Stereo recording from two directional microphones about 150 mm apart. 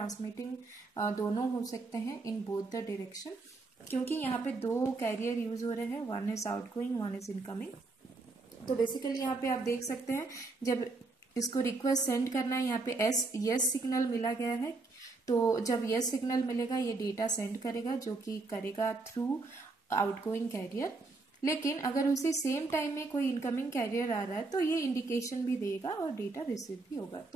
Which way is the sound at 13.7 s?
25° left (ahead or behind).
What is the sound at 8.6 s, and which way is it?
A woman's voice, 30° left (ahead or behind).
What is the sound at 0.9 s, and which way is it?
A woman's voice, 20° left (ahead or behind).